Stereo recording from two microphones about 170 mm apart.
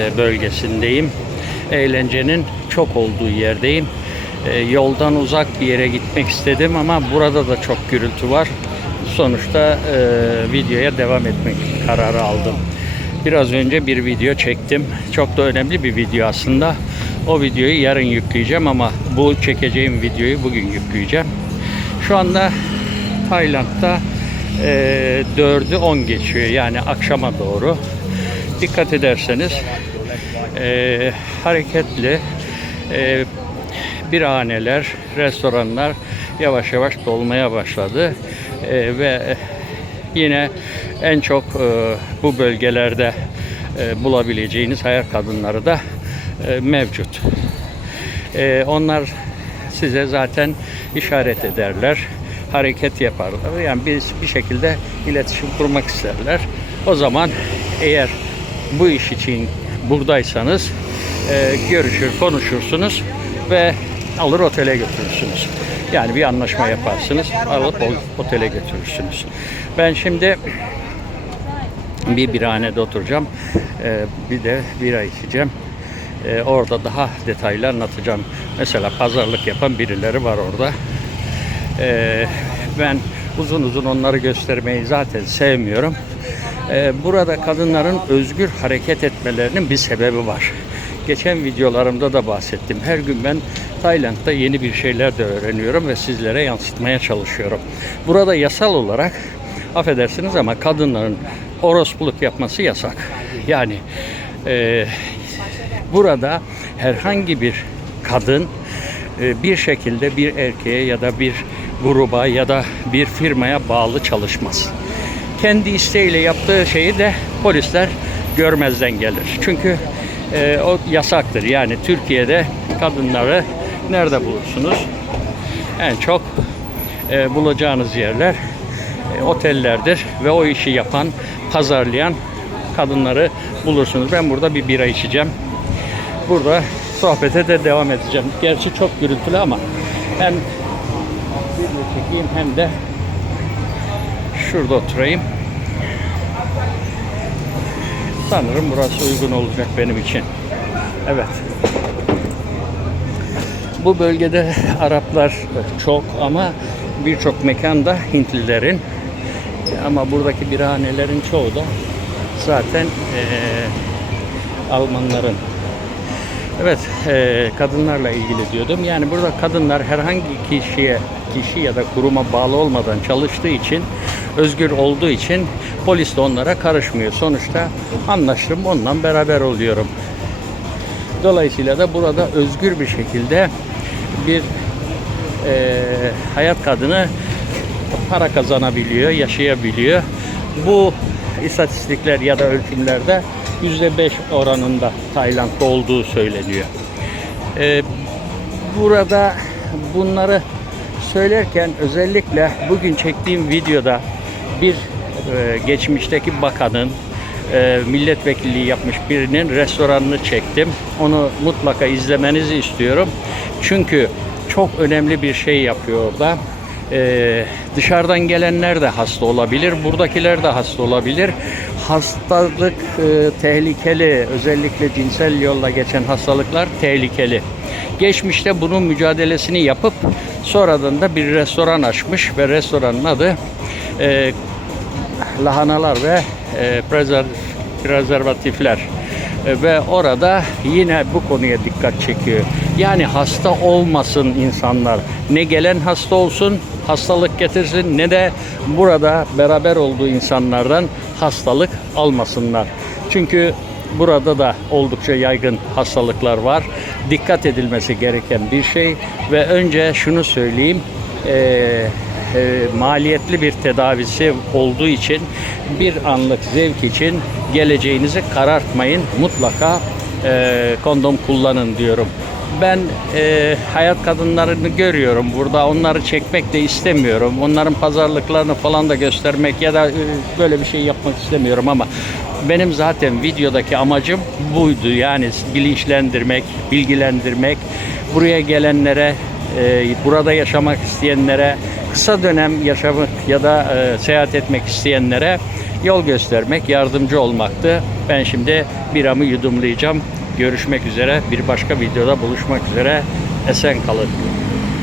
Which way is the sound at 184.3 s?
20° right (ahead or behind).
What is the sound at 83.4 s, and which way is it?
Speech, 20° right (ahead or behind).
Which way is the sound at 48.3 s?
10° right (ahead or behind).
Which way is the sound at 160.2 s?
20° right (ahead or behind).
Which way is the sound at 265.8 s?
25° right (ahead or behind).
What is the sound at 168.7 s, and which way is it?
Speech, 30° right (ahead or behind).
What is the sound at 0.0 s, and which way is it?
Speech, centre (ahead or behind).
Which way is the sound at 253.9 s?
15° right (ahead or behind).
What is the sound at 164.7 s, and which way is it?
Speech, 25° right (ahead or behind).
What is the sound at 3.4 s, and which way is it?
Speech, centre (ahead or behind).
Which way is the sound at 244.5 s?
20° right (ahead or behind).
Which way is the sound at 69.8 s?
10° right (ahead or behind).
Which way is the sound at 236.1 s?
5° right (ahead or behind).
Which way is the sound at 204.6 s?
25° right (ahead or behind).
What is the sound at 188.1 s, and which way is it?
Speech, 25° right (ahead or behind).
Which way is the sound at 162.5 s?
15° right (ahead or behind).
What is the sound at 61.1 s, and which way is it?
Vehicle, 55° right (ahead or behind).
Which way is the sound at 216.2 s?
30° right (ahead or behind).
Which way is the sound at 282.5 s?
Centre (ahead or behind).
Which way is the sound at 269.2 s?
25° right (ahead or behind).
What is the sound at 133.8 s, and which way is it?
Speech, 10° right (ahead or behind).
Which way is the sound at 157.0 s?
15° right (ahead or behind).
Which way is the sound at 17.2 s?
5° right (ahead or behind).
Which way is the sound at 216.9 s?
10° right (ahead or behind).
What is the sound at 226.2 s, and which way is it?
Speech, 5° right (ahead or behind).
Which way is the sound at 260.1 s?
15° right (ahead or behind).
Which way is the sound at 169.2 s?
10° right (ahead or behind).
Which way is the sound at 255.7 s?
Centre (ahead or behind).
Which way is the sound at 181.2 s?
25° right (ahead or behind).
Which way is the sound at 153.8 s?
5° right (ahead or behind).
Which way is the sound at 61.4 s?
65° right (ahead or behind).